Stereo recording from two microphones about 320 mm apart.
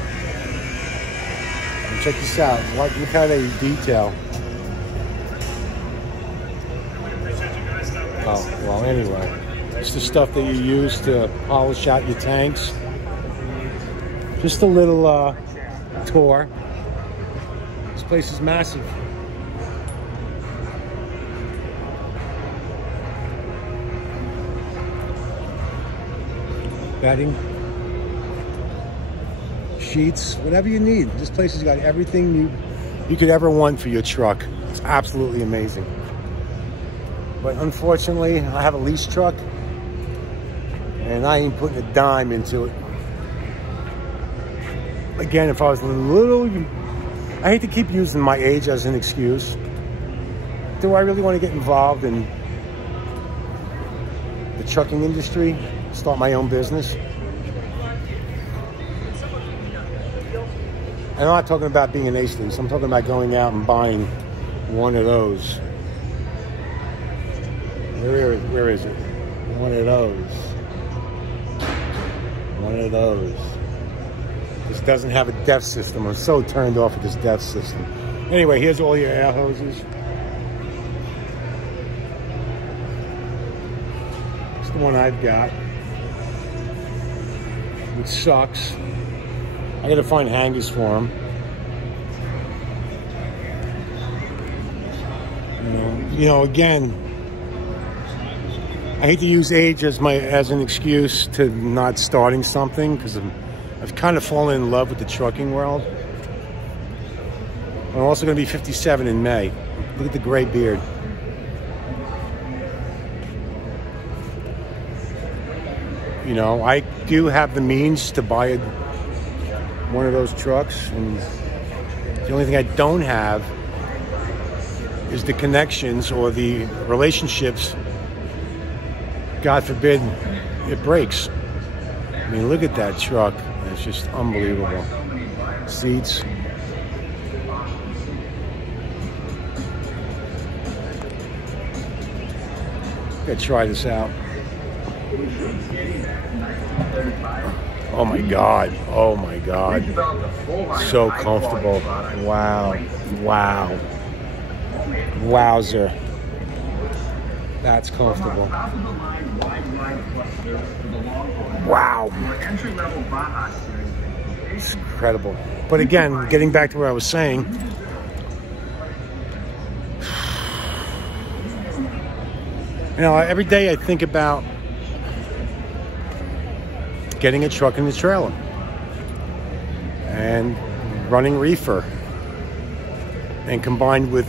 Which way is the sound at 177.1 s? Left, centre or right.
Centre.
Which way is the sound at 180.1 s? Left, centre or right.
Centre.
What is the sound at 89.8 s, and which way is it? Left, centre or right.
Speech, centre.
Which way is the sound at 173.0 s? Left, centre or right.
Centre.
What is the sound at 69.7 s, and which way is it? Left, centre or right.
Speech, right.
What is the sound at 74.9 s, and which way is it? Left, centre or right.
Speech, right.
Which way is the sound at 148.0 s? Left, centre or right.
Centre.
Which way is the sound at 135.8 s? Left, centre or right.
Centre.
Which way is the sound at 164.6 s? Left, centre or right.
Centre.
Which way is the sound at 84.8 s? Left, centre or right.
Right.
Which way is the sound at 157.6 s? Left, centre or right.
Right.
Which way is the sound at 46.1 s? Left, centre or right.
Centre.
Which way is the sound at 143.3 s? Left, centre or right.
Centre.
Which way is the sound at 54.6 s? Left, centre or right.
Centre.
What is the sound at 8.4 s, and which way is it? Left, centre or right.
Speech, centre.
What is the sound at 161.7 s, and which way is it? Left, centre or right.
Speech, centre.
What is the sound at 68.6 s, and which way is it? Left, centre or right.
Speech, right.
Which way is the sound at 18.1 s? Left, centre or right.
Right.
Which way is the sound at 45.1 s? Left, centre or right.
Centre.